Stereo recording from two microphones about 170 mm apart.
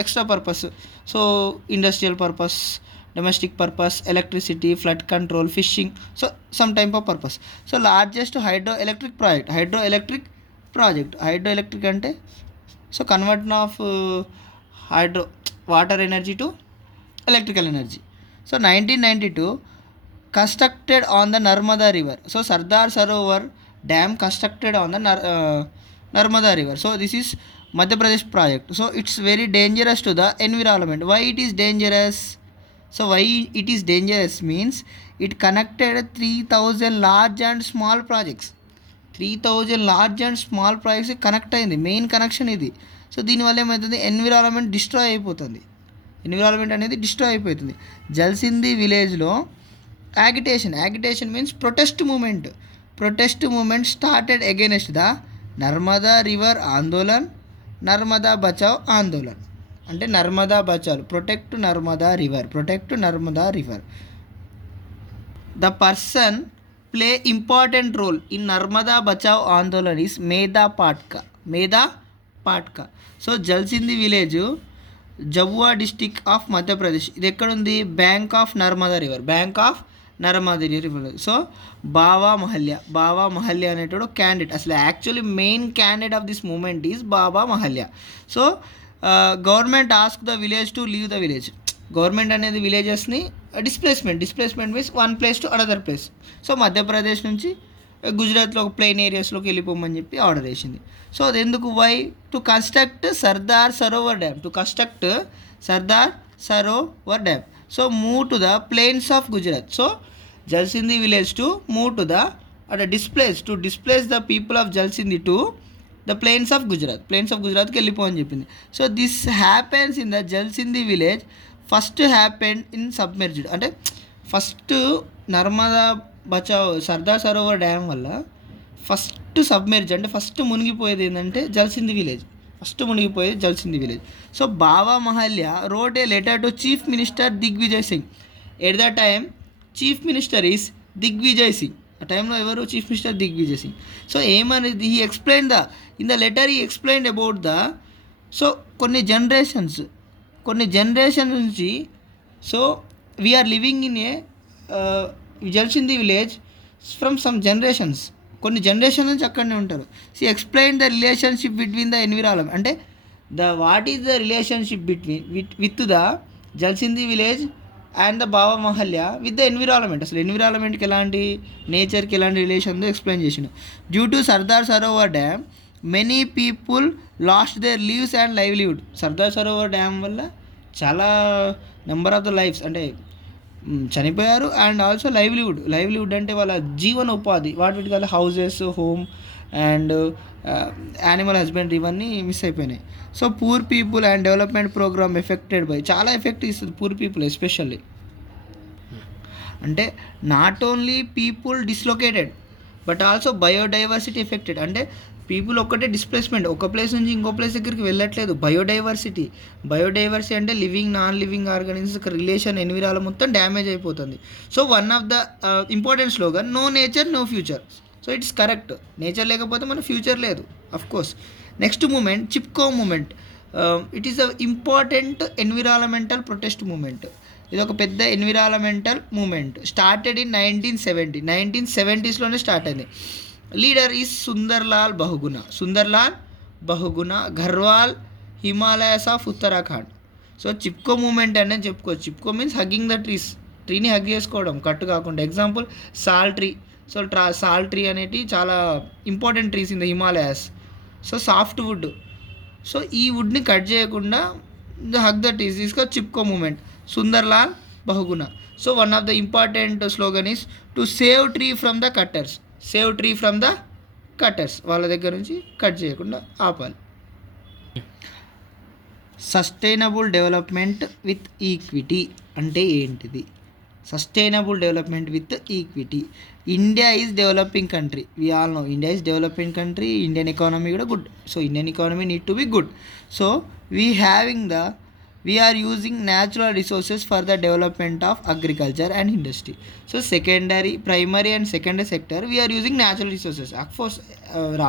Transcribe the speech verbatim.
Extra purpose. So industrial purpose, domestic purpose, electricity, flood control, fishing, so some type of purpose. So largest hydro electric project hydro electric project hydro electric అంటే so conversion of hydro water energy to electrical energy. So nineteen ninety two constructed on the Narmada river. So Sardar Sarovar dam constructed on the నర్ Narmada river. So this is Madhya Pradesh project. So it's very dangerous to the environment. Why it is dangerous? So why it is dangerous means it connected three thousand large and small projects. three thousand large and small projects connect అయింది, main connection ఇది. So దీనివల్ల ఏమవుతుంది, environment destroy అయిపోతుంది. Environment అనేది destroy అయిపోతుంది. జల్సింది విలేజ్లో యాగిటేషన్ యాగిటేషన్ means protest moment protest moment started against the Narmada river Andolan, Narmada Bachao Andolan. అంటే Narmada Bachao, protect Narmada river protect Narmada river. The person play important role in Narmada Bachao Andolan is మేధా పాట్కా మేధా పాట్కా. So జల్సింది village Jhabua district of Madhya Pradesh. ఇది ఎక్కడుంది? Bank of Narmada river bank of Narmada river. So బాబా మహల్య బాబా మహల్య అనేటోడు candidate. అసలు actually main candidate of this moment is Baba మహల్య. So government ask the village to leave the village. Government అనేది విలేజెస్ని displacement displacement means one place to another place. So Madhya Pradesh నుంచి గుజరాత్లో ఒక plain ఏరియాస్లోకి వెళ్ళిపోమని చెప్పి order వేసింది. So అది ఎందుకు? Why? To construct Sardar Sarovar dam to construct Sardar Sarovar dam. So move to the plains of Gujarat. So జల్సింది village to move to the at displays to displays the people of జల్సింది to the plains of Gujarat plains of గుజరాత్కి వెళ్ళిపోని చెప్పింది. So this happens in the జల్సింది village. First happened in submerged. అంటే first Narmada Bachao Sardar Sarovar dam వల్ల first submerge అంటే first మునిగిపోయేది ఏంటంటే జల్సింది village. First మునిగిపోయేది జల్సింది village. So Baba మహల్య wrote a letter to chief minister Digvijay Singh. At the time chief minister is Digvijay Singh. ఆ టైంలో ఎవరు? Chief minister Digvijay Singh. So ఏమనేది? He explain the in the letter he explain about the so కొన్ని generations కొన్ని generation నుంచి so we are living in a జల్సింది village from some generations. కొన్ని generation నుంచి అక్కడనే ఉంటారు. So explain the relationship between the environment. అంటే the what is the relationship between with with the జల్సింది village and the Baba మహల్య with the environment. అసలు ఎన్విరాన్మెంట్కి ఎలాంటి, నేచర్కి ఎలాంటి relation ఉందో ఎక్స్ప్లెయిన్ చేసిండు. Due to Sardar Sarovar dam many people last there leaves and livelihood. Sardar Sarovar dam వల్ల చాలా number of the lifes అంటే చనిపోయారు. అండ్ ఆల్సో లైవ్లీవుడ్ లైవ్లీవుడ్ అంటే వాళ్ళ జీవన ఉపాధి, వాటి వీటి వల్ల houses, home and animal husbandry ఇవన్నీ మిస్ అయిపోయినాయి. So poor people and development programme affected by చాలా ఎఫెక్ట్ ఇస్తుంది పూర్ పీపుల్ ఎస్పెషల్లీ. అంటే not only people dislocated but also biodiversity affected. అంటే పీపుల్ ఒక్కటే డిస్ప్లేస్మెంట్, ఒక ప్లేస్ నుంచి ఇంకో ప్లేస్ దగ్గరికి వెళ్ళట్లేదు. బయోడైవర్సిటీ బయోడైవర్సిటీ అంటే living non living organisms relation environment మొత్తం డ్యామేజ్ అయిపోతుంది. So one of the important slogan no nature no future. So it's correct. Nature లేకపోతే మన ఫ్యూచర్ లేదు of course. Next moment Chipko moment. It is a important environmental protest moment. ఇది ఒక పెద్ద environmental moment. Started in nineteen seventy nineteen సెవెంటీస్లోనే start అయింది. Leader is Sunderlal Bahuguna Sunderlal Bahuguna Garhwal Himalayas of Uttarakhand. So Chipko moment అనేది చెప్పుకోవచ్చు. Chipko means hugging the trees, ట్రీని హగ్ చేసుకోవడం కట్టు కాకుండా. ఎగ్జాంపుల్ సాల్ ట్రీ. సో ట్రా సాల్ ట్రీ అనేటి చాలా important trees in the Himalayas. So soft wood. So ఈ వుడ్ని కట్ చేయకుండా హగ్ ద ట్రీస్ తీసుకొని Chipko moment. Sunderlal Bahuguna. So one of the important slogan is to save tree from the cutters save tree from the cutters వాళ్ళ దగ్గర నుంచి cut చేయకుండా ఆపాలి. Sustainable development with equity అంటే ఏంటిది? Sustainable development with equity. India is developing country. We all know India is developing country. Indian economy కూడా good. So Indian economy need to be good. So we having the we are using natural resources for the development of agriculture and industry. So secondary primary and secondary sector we are using natural resources. Of course uh,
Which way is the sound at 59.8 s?
60° left (ahead or behind).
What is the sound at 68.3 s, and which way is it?
Speech, 60° left (ahead or behind).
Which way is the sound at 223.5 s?
60° left (ahead or behind).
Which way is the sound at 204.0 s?
65° left (ahead or behind).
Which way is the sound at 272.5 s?
60° left (ahead or behind).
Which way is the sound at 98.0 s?
60° left (ahead or behind).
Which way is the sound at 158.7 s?
60° left (ahead or behind).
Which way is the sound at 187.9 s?
55° left (ahead or behind).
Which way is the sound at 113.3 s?
50° left (ahead or behind).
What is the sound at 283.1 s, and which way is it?
Speech, 85° left.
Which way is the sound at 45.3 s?
70° left (ahead or behind).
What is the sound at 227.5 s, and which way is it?
A man's voice, 75° left (ahead or behind).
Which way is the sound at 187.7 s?
30° left (ahead or behind).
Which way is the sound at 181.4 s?
65° left (ahead or behind).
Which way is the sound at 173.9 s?
80° left.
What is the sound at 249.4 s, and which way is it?
Speech, 60° left (ahead or behind).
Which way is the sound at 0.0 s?
50° left (ahead or behind).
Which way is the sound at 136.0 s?
70° left (ahead or behind).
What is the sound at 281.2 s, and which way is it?
Speech, 65° left (ahead or behind).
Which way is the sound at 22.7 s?
70° left (ahead or behind).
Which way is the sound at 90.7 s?
75° left (ahead or behind).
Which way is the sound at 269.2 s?
75° left (ahead or behind).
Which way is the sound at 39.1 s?
60° left (ahead or behind).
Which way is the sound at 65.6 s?
65° left (ahead or behind).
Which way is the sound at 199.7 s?
70° left (ahead or behind).